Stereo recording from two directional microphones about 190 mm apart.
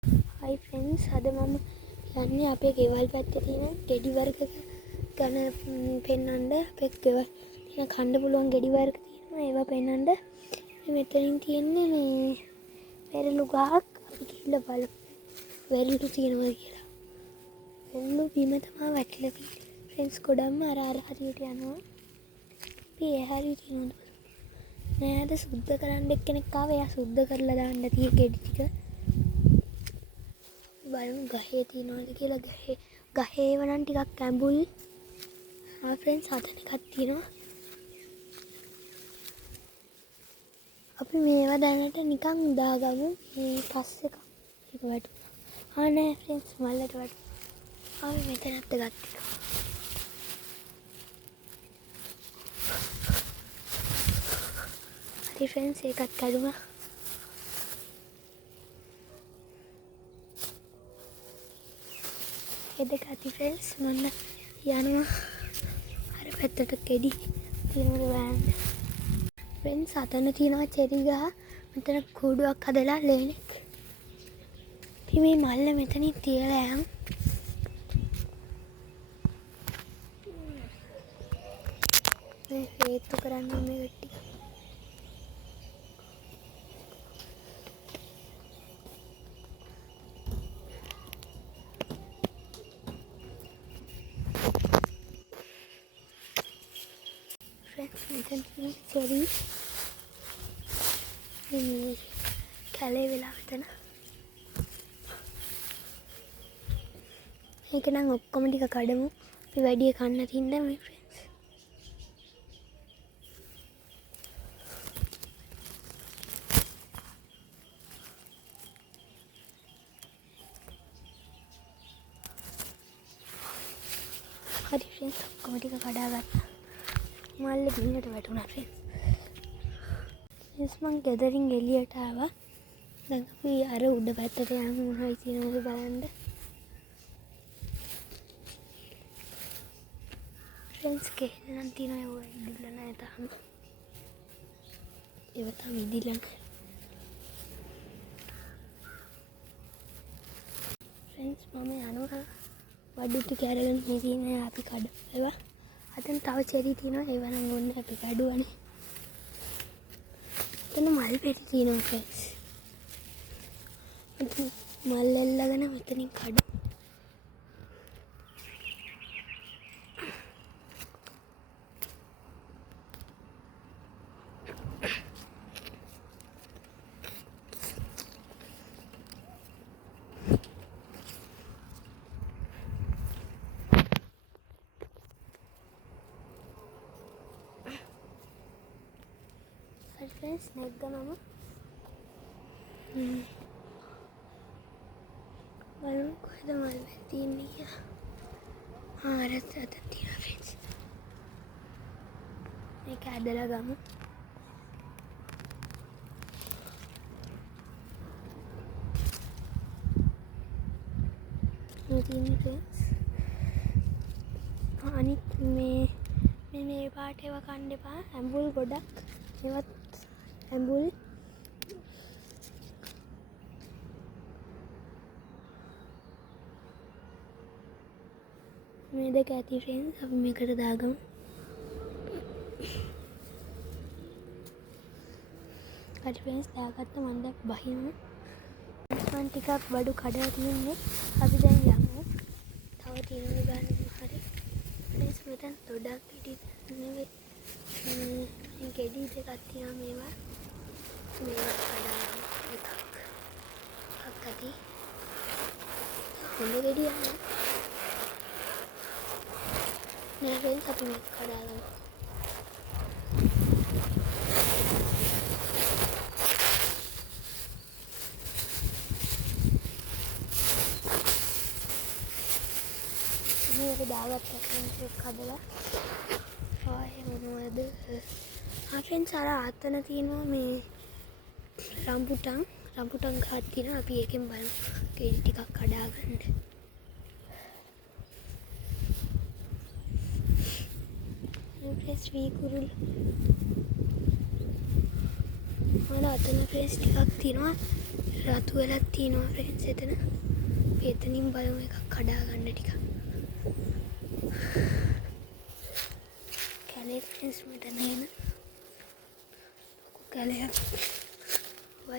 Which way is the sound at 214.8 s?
10° left (ahead or behind).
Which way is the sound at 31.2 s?
35° left (ahead or behind).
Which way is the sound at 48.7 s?
10° left (ahead or behind).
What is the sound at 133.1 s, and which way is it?
A woman's voice, 35° left (ahead or behind).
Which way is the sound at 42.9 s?
35° left (ahead or behind).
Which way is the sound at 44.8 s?
30° left (ahead or behind).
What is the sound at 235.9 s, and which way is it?
A woman's voice, 20° left (ahead or behind).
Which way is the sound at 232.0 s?
25° left (ahead or behind).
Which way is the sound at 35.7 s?
45° left (ahead or behind).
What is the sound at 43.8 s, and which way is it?
A child's voice, 20° left (ahead or behind).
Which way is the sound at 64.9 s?
50° left (ahead or behind).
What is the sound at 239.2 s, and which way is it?
Speech, centre (ahead or behind).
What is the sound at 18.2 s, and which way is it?
A child's voice, 40° left (ahead or behind).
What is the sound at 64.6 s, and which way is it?
Speech, 35° left (ahead or behind).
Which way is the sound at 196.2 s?
55° left (ahead or behind).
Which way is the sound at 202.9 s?
5° left (ahead or behind).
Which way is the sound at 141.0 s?
10° left (ahead or behind).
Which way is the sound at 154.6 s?
30° left (ahead or behind).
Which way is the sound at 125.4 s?
Centre (ahead or behind).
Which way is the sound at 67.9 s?
10° left (ahead or behind).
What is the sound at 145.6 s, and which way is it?
Speech, 35° left (ahead or behind).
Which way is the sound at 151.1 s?
30° left (ahead or behind).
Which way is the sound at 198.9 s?
55° left (ahead or behind).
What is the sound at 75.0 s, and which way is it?
Speech, 35° left (ahead or behind).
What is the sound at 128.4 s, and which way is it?
A woman's voice, 35° left (ahead or behind).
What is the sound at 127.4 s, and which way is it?
A woman's voice, 10° left (ahead or behind).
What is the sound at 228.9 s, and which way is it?
A woman's voice, 30° left (ahead or behind).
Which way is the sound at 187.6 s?
Centre (ahead or behind).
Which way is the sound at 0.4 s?
10° left (ahead or behind).